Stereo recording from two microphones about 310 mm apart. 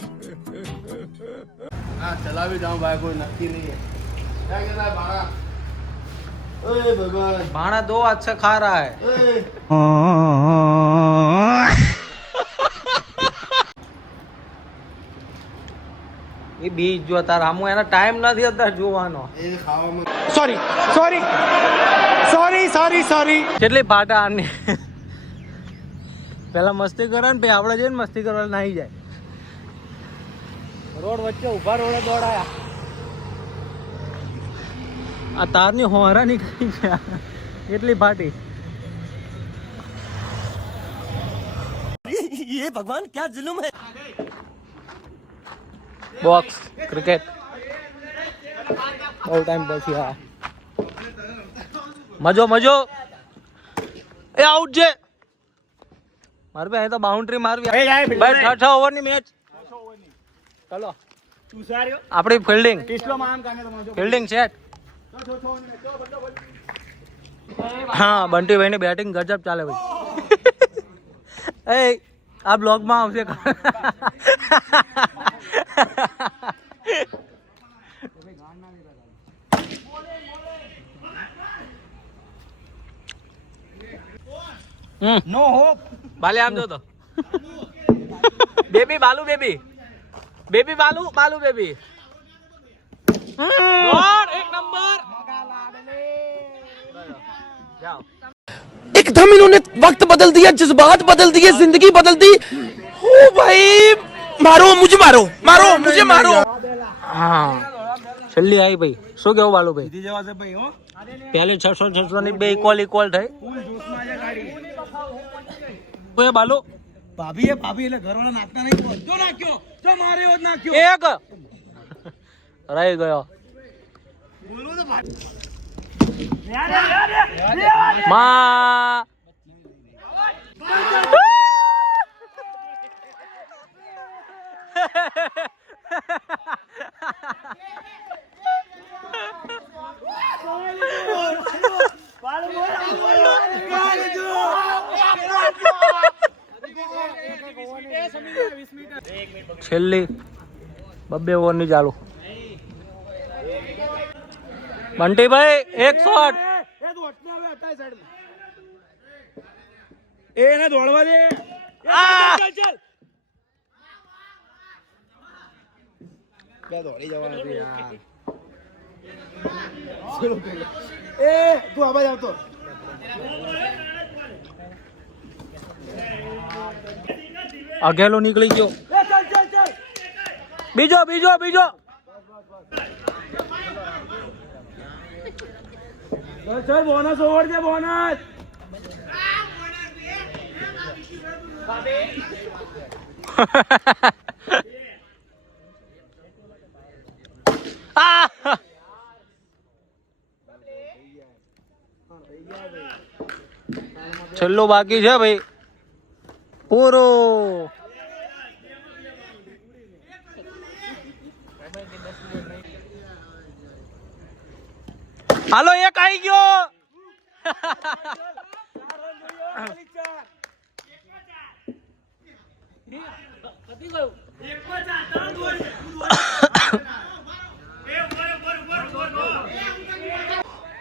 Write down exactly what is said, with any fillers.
હા ચલાવી જાઉં ભાઈ, કોઈ નક્કી નહીં. क्या कहता है भाड़ा? ओए भगवान, भाड़ा दो अच्छा खा रहा है. એ બીજ જો તાર આમો એનો ટાઈમ નથી અત્યારે જોવાનો. એ ખાવામાં sorry sorry sorry sorry sorry કેટલી પાટા આની પેલા મસ્તી કરે ને ભાઈ આપણે જઈને મસ્તી કરવા નાહી જાય. રોડ વચ્ચે ઉભા રોડે દોડાયા. આ તારની હોરા નીકળી છે એટલી ફાટી. ये भगवान क्या जुल्म है. બોક્સ ક્રિકેટ ઓલ ટાઈમ પછી. હા મજો મજો. એ આઉટ છે મારે ભાઈ. તો બાઉન્ડ્રી મારવી ભાઈ. છ છ ઓવર ની મેચ. ચલો આપણી ફિલ્ડિંગ ફિલ્ડિંગ સેટ. હા બંટીભાઈ ની બેટિંગ ગજબ ચાલે ભાઈ. એ આ બ્લોગ માં આવશે. નો હોપ. બાલે આમ જો તો બેબી બાલુ બેબી બેબી બાલુ બાલુ બેબી. એક નંબર. एकदम इन्होंने वक्त बदल दिया, जज्बात बदल दिए, जिंदगी बदल दी. ओ भाई मारो मुझे मारो मारो मुझे मारो. હા છેલ્લી આવી ભાઈ. શું કેવું બાલુ ભાઈ? જીતી જવાશે ભાઈ. હો પહેલી છસો છસો ની બે ઇક્વલ ઇક્વલ થઈ. ઓય બાલુ ભાભી એ ભાભી એટલે ઘરવાળા નાખતા નહીં. જો નાખ્યો જો માર્યો જ નાખ્યો. એક રહી ગયો. બોલો તો ભાઈ માં છેલ્લી બબ્બે ઓવર ની ચાલુ. બંટીભાઈ એક શોટ. એને દોડવા દે. દોડી જવાનું એ તું આબાજ આવતો. અઘેલો નીકળી ગયો. બીજો બીજો બીજો. ચલ બોનસ ઓવર છે. બોનસ છેલ્લો બાકી છે ભાઈ. પૂરો હાલો એક આવી ગયો.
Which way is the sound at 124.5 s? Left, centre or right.
Left.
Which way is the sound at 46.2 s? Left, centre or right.
Centre.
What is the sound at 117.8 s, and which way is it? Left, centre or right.
Speech, left.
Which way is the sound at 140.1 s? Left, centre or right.
Right.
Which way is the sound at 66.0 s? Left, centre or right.
Left.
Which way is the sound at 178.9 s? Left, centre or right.
Left.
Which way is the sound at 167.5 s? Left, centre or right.
Left.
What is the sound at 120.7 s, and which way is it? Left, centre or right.
Speech, centre.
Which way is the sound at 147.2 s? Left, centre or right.
Left.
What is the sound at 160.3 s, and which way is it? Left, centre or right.
Speech, left.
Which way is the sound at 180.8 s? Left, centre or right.
Centre.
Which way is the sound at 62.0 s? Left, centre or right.
Centre.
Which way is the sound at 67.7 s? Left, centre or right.
Centre.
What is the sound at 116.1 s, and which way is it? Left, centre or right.
A man's voice, centre.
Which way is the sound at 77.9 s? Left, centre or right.
Centre.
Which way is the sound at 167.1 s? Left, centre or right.
Left.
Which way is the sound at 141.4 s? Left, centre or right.
Centre.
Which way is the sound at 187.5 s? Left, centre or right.
Centre.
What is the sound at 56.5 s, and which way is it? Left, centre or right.
Speech, centre.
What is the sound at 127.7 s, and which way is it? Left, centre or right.
Speech, centre.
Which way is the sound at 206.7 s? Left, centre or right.
Centre.